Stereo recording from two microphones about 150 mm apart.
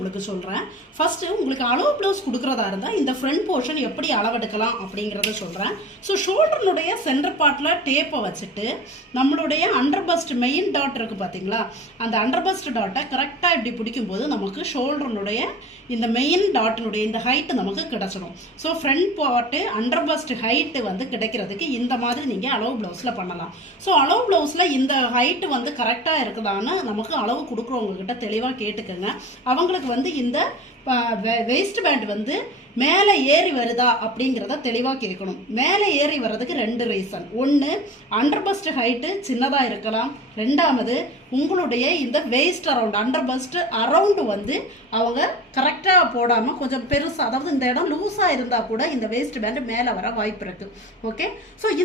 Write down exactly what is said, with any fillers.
உங்களுக்கு சொல்கிறேன். ஃபஸ்ட்டு உங்களுக்கு அளவு ப்ளவுஸ் கொடுக்குறதா இருந்தால் இந்த ஃப்ரண்ட் போர்ஷன் எப்படி அளவெடுக்கலாம் அப்படிங்கிறத சொல்கிறேன். ஸோ ஷோல்டருடைய சென்டர் பார்ட்டில் டேப்பை வச்சுட்டு நம்மளுடைய அண்டர் பஸ்ட் மெயின் டாட் இருக்குது பார்த்தீங்களா, அந்த அண்டர் பஸ்ட் டாட்டை கரெக்டாக இப்படி பிடிக்கும்போது நமக்கு ஷோல்டருடைய இந்த மெயின் டாட்டினுடைய இந்த ஹைட்டு நமக்கு கிடச்சிடும். So front part under first height வந்து கிடைக்கிறதுக்கு இந்த மாதிரி நீங்கள் அளவு ப்ளவுஸில் பண்ணலாம். ஸோ அளவு ப்ளவுஸில் இந்த ஹைட்டு வந்து கரெக்டாக இருக்குதான்னு நமக்கு அளவு கொடுக்குறவங்கக்கிட்ட தெளிவாக கேட்டுக்கோங்க. அவங்களுக்கு வந்து இந்த வேஸ்ட் பேண்ட் வந்து மேலே ஏறி வருதா அப்படிங்கிறத தெளிவாக கேட்கணும். மேலே ஏறி வர்றதுக்கு ரெண்டு ரீசன். ஒன்று, அண்டர் பஸ்ட் ஹைட்டு சின்னதாக இருக்கலாம். ரெண்டாவது, உங்களுடைய இந்த waste around under first around வந்து அவங்க கரெக்டாக போடாமல் கொஞ்சம் பெருசாக, அதாவது இந்த இடம் லூஸாக இருந்தால் கூட இந்த வேஸ்ட் பேண்ட் மேலே வர வாய்ப்பு இருக்குது. Okay, so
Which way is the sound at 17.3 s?
45° left (ahead or behind).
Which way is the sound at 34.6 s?
50° left (ahead or behind).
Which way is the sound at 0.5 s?
55° left (ahead or behind).